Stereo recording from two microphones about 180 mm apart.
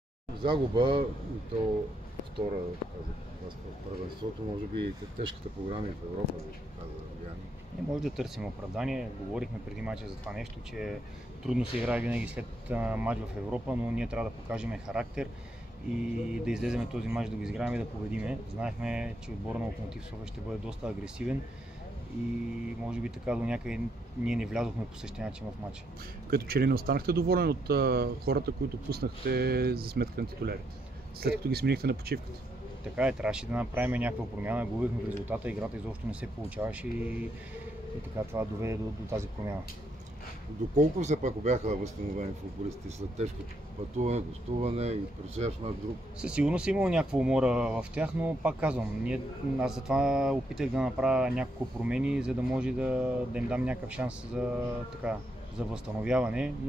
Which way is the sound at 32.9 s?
5° right (ahead or behind).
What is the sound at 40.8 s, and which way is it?
Speech, 40° right (ahead or behind).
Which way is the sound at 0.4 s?
25° right (ahead or behind).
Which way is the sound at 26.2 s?
55° right (ahead or behind).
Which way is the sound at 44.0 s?
35° right (ahead or behind).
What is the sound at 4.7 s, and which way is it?
Speech, 30° right (ahead or behind).